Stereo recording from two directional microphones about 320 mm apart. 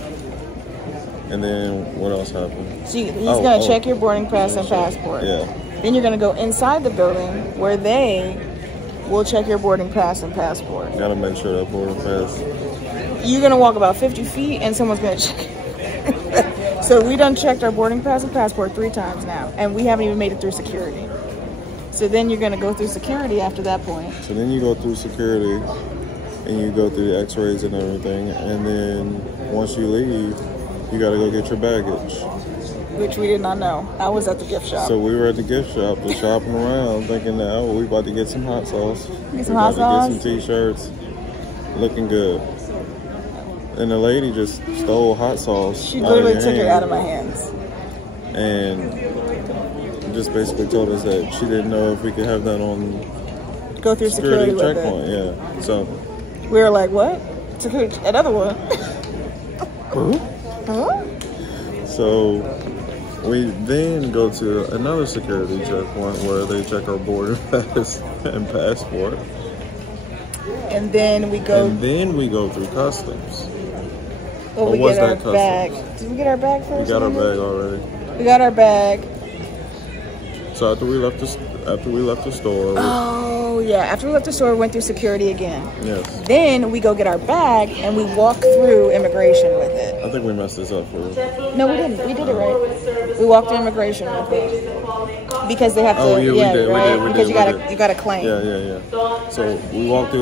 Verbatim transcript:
And then what else happened? So he's oh, going to oh. check your boarding pass and passport. Yeah. Then you're going to go inside the building where they will check your boarding pass and passport. Got to make sure that boarding pass. You're going to walk about fifty feet and someone's going to check it. So we done checked our boarding pass and passport three times now. And we haven't even made it through security. So then you're going to go through security after that point. So then you go through security and you go through the x-rays and everything. And then once you leave, you got to go get your baggage. Which we did not know. I was at the gift shop. So we were at the gift shop just shopping around thinking that, oh, we about to get some hot sauce. Get some hot sauce? Get some t-shirts. Looking good. And the lady just stole hot sauce. She literally took it out of my hands. And just basically told us that she didn't know if we could have that on go through security, security checkpoint. Yeah. So we were like, what? Security, another one. Huh? Huh? So we then go to another security checkpoint where they check our boarding pass and passport. And then we go. And then we go through customs. Well, or we was get that our customs? Bag. Did we get our bag first? We got our bag already. We got our bag. So after we left the after we left the store. We, oh yeah, after we left the store, we went through security again. Yes. Then we go get our bag and we walk through immigration with it. I think we messed this up for you. No, we didn't. We did it right. We walked through immigration with it because they have to. Oh yeah, yeah we did. Right? We did. We because did, you gotta you gotta claim. Yeah, yeah, yeah. So we walked through.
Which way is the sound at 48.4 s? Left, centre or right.
Centre.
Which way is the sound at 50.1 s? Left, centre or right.
Centre.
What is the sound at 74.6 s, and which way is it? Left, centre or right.
Speech, centre.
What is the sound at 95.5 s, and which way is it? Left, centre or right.
Speech, centre.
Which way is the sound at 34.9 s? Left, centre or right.
Centre.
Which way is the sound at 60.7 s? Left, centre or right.
Centre.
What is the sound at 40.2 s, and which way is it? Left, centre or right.
Speech, centre.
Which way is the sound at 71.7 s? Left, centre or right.
Centre.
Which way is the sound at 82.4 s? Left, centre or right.
Centre.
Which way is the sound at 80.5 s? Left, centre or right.
Centre.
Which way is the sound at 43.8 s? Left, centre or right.
Centre.